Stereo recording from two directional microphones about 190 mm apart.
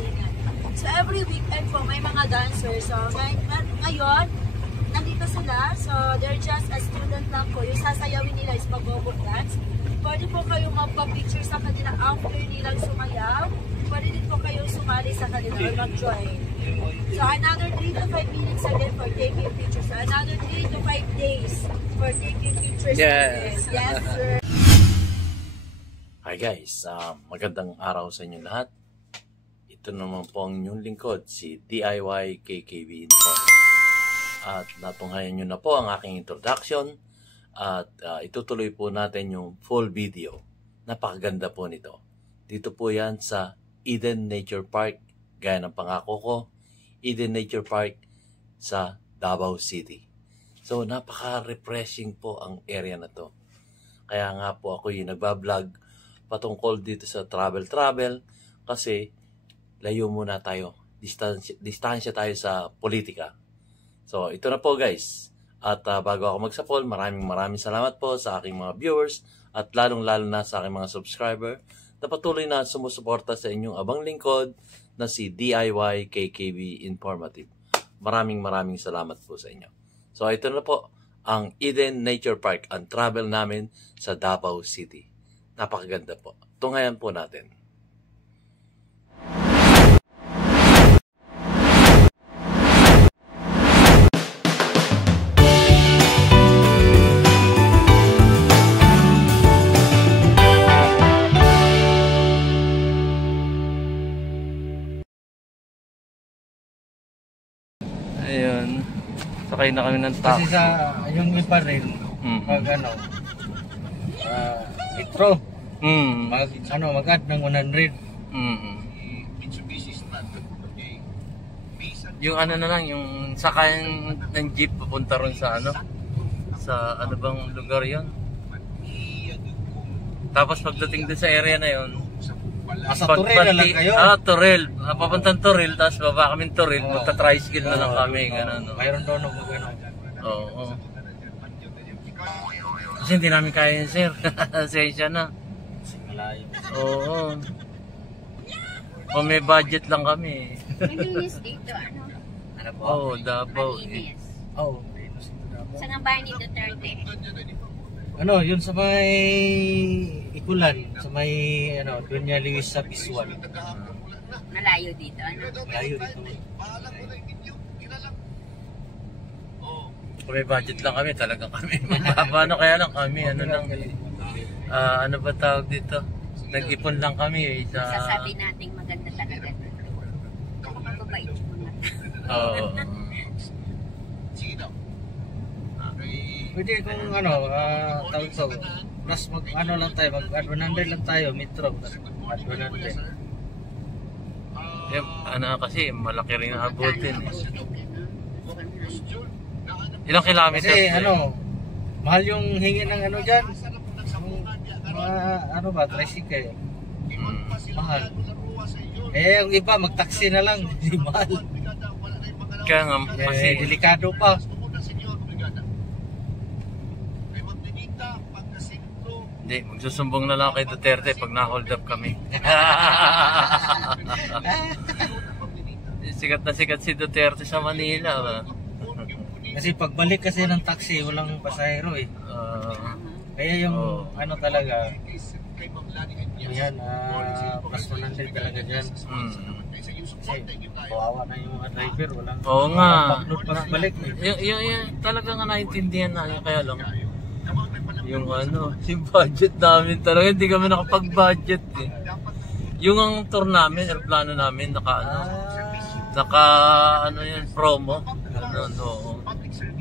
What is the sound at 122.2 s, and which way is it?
A man's voice, 15° left (ahead or behind).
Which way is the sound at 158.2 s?
50° left (ahead or behind).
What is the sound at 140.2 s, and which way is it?
Speech, centre (ahead or behind).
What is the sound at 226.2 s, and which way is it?
Speech, centre (ahead or behind).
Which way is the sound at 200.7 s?
55° left (ahead or behind).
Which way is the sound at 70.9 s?
5° left (ahead or behind).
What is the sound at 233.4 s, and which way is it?
Speech, 55° left (ahead or behind).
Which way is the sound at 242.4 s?
5° right (ahead or behind).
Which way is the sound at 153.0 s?
Centre (ahead or behind).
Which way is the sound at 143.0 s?
15° left (ahead or behind).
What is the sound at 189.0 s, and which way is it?
Speech, 55° left (ahead or behind).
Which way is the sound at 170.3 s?
15° left (ahead or behind).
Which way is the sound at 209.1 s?
55° left (ahead or behind).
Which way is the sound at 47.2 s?
10° left (ahead or behind).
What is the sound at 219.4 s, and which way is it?
Speech, centre (ahead or behind).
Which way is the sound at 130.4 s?
5° left (ahead or behind).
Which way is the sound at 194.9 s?
Centre (ahead or behind).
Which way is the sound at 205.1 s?
30° left (ahead or behind).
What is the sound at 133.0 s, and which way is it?
A man's voice, 10° left (ahead or behind).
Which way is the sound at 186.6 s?
55° left (ahead or behind).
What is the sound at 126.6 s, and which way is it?
Speech, centre (ahead or behind).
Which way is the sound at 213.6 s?
50° left (ahead or behind).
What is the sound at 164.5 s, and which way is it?
Speech, 20° left (ahead or behind).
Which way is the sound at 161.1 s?
55° left (ahead or behind).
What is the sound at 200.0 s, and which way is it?
A man's voice, 5° left (ahead or behind).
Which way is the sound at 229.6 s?
55° left (ahead or behind).